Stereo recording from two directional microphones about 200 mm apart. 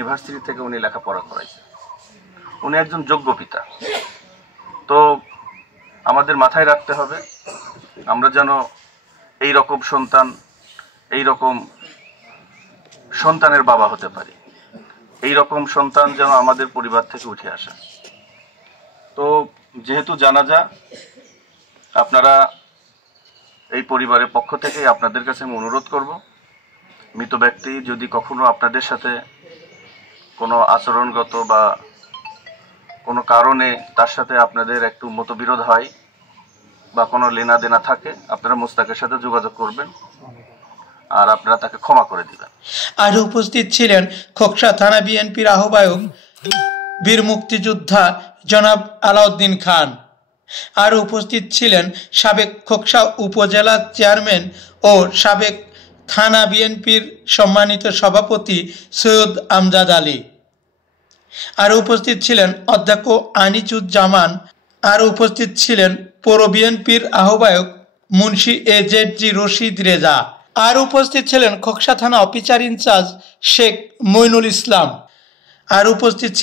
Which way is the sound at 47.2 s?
35° left (ahead or behind).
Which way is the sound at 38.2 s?
20° right (ahead or behind).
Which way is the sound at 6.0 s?
15° right (ahead or behind).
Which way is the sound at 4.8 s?
15° right (ahead or behind).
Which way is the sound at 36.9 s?
15° right (ahead or behind).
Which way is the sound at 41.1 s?
20° right (ahead or behind).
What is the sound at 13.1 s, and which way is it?
A man's voice, 15° right (ahead or behind).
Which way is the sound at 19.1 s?
25° right (ahead or behind).